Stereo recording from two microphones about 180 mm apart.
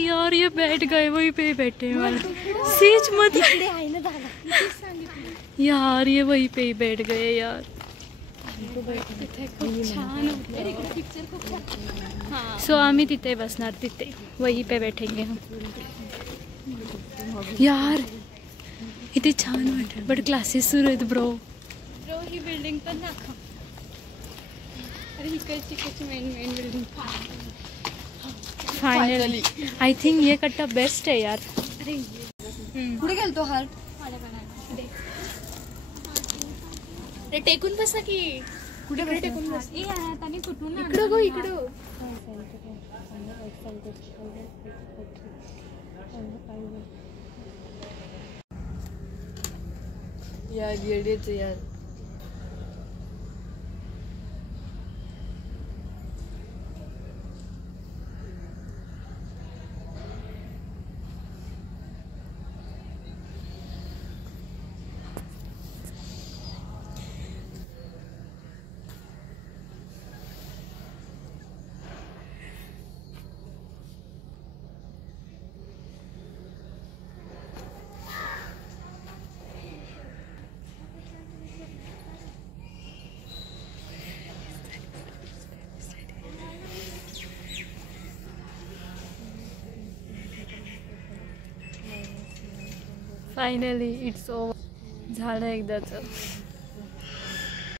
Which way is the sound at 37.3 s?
65° right (ahead or behind).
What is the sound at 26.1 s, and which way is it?
Speech, 50° right (ahead or behind).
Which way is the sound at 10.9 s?
30° left (ahead or behind).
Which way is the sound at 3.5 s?
25° left (ahead or behind).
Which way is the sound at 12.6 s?
Centre (ahead or behind).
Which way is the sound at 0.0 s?
5° right (ahead or behind).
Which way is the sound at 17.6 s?
20° right (ahead or behind).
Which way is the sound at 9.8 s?
40° right (ahead or behind).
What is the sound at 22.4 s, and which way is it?
A woman's voice, 55° right (ahead or behind).